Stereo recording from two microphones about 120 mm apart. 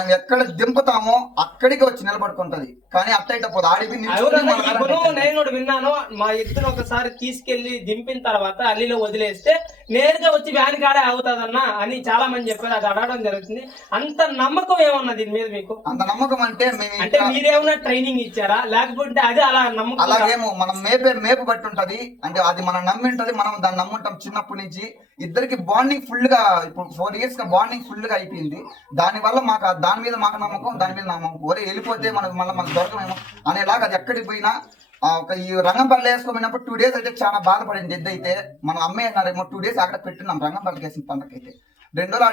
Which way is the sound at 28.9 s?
30° right (ahead or behind).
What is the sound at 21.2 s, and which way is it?
Speech, 30° right (ahead or behind).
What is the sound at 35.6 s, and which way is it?
Speech, 25° right (ahead or behind).